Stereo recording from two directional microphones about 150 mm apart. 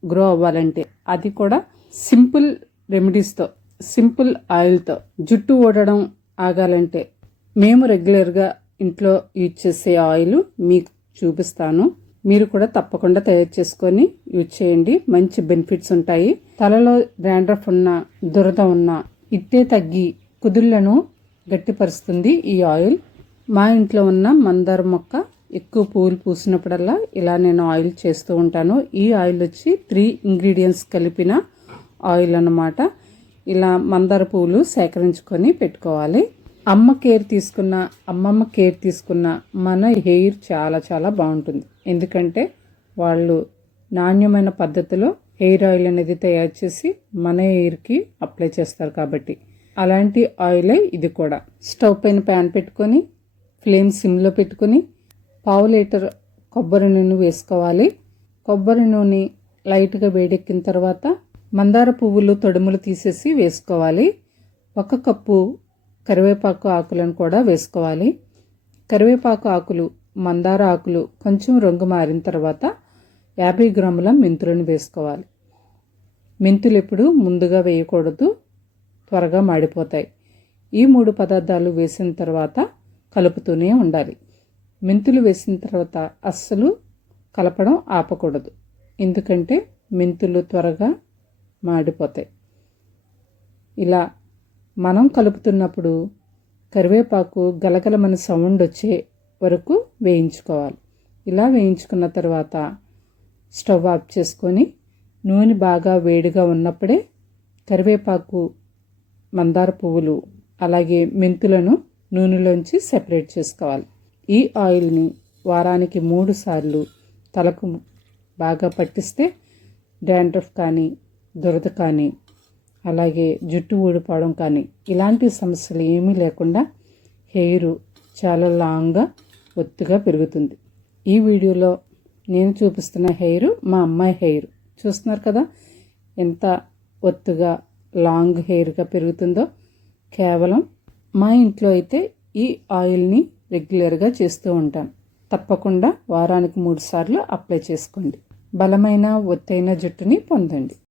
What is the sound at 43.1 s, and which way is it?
Speech, 20° left (ahead or behind).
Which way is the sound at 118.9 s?
45° left (ahead or behind).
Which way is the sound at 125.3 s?
45° left (ahead or behind).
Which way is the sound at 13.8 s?
25° left (ahead or behind).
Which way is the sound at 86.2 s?
20° left (ahead or behind).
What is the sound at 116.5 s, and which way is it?
Speech, 30° left (ahead or behind).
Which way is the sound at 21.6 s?
20° left (ahead or behind).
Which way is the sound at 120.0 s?
20° left (ahead or behind).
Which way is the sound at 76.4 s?
20° left (ahead or behind).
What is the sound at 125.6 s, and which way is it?
Speech, 20° left (ahead or behind).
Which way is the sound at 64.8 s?
20° left (ahead or behind).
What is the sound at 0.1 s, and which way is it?
Speech, 10° left (ahead or behind).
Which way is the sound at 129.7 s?
20° left (ahead or behind).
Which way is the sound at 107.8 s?
25° left (ahead or behind).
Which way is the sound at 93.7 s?
20° left (ahead or behind).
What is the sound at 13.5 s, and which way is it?
Speech, 15° left (ahead or behind).